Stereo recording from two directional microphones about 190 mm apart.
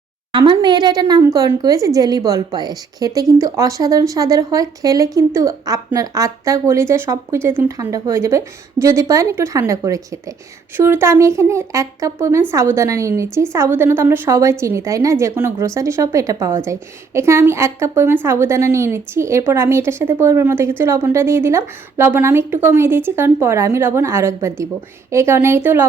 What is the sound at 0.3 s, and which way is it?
Speech, 25° right (ahead or behind).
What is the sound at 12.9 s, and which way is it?
A woman's voice, 15° right (ahead or behind).